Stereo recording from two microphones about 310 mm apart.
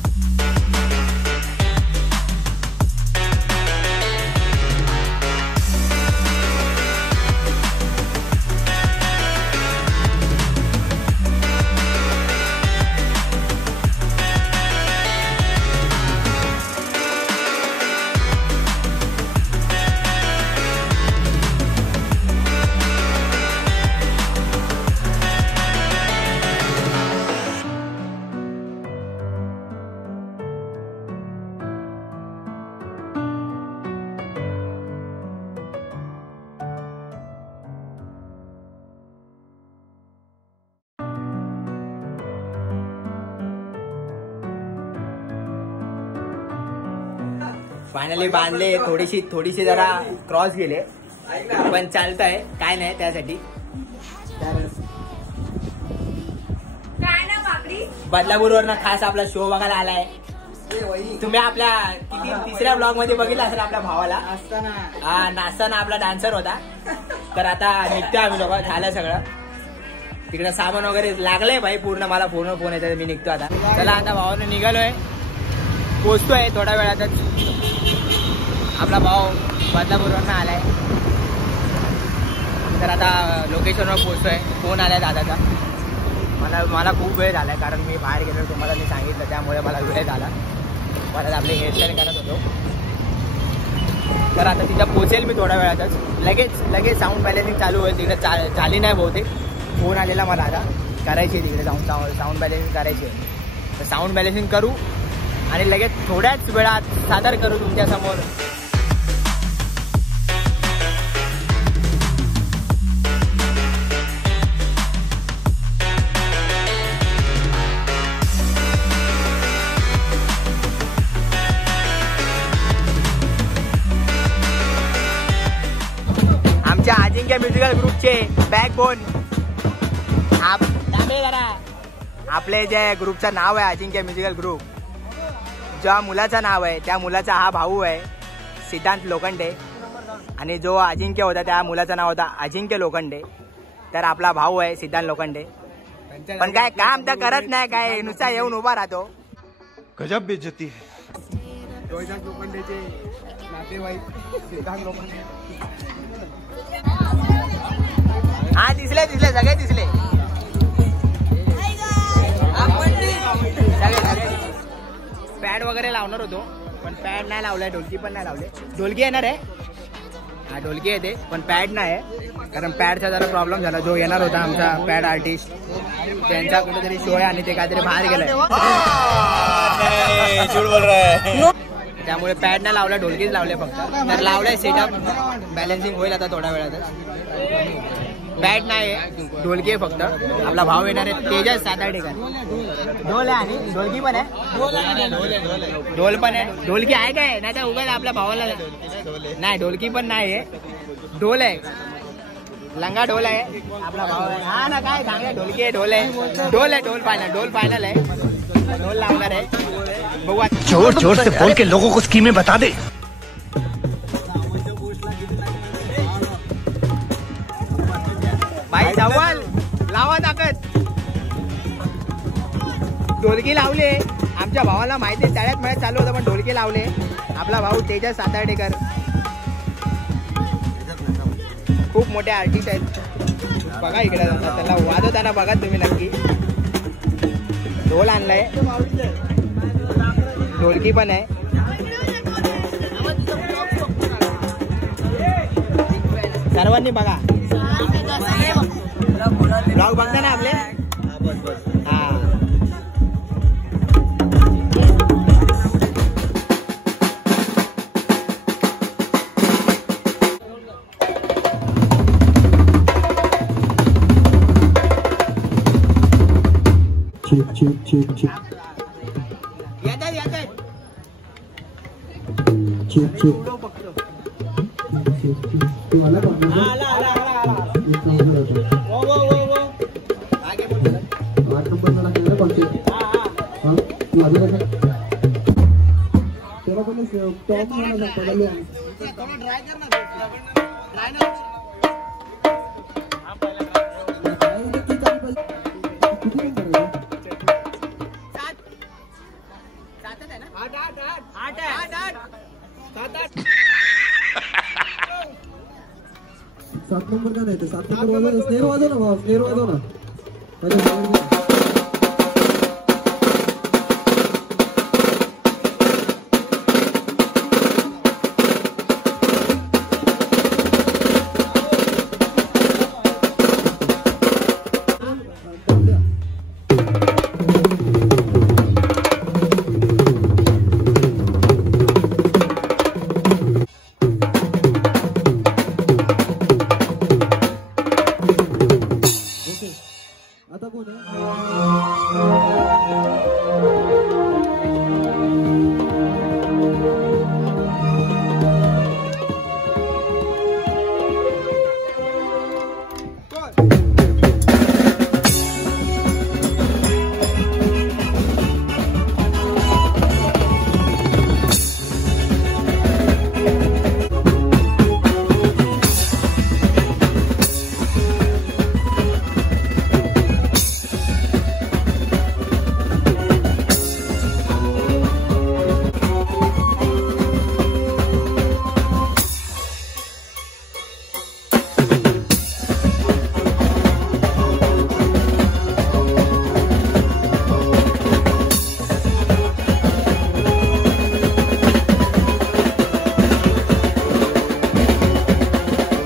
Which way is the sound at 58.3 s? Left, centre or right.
Centre.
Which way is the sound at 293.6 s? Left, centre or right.
Centre.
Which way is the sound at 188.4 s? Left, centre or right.
Centre.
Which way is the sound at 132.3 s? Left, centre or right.
Centre.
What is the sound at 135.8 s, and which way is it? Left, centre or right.
Speech, centre.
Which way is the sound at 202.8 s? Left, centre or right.
Centre.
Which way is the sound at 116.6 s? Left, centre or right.
Centre.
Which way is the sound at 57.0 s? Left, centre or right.
Centre.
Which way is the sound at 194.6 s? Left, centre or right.
Centre.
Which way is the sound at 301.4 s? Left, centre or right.
Centre.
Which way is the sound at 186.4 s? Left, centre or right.
Centre.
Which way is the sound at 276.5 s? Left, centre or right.
Centre.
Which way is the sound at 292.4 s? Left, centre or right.
Centre.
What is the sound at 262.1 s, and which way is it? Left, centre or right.
Music, centre.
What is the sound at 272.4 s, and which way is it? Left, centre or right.
Music, centre.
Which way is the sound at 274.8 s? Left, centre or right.
Centre.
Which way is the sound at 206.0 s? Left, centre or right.
Centre.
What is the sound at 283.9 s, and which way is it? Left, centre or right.
Music, centre.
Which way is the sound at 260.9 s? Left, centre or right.
Centre.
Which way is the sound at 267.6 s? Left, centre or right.
Centre.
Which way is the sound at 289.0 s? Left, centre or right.
Left.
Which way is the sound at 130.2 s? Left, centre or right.
Centre.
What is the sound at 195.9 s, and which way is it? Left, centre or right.
Speech, centre.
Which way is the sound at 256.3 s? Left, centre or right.
Centre.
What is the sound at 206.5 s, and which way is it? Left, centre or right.
Speech, centre.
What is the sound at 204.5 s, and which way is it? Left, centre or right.
Speech, centre.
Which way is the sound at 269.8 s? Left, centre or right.
Centre.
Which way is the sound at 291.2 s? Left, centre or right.
Centre.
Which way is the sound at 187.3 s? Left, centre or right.
Left.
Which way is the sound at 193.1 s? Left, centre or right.
Centre.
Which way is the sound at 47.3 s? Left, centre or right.
Centre.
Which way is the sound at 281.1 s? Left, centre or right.
Centre.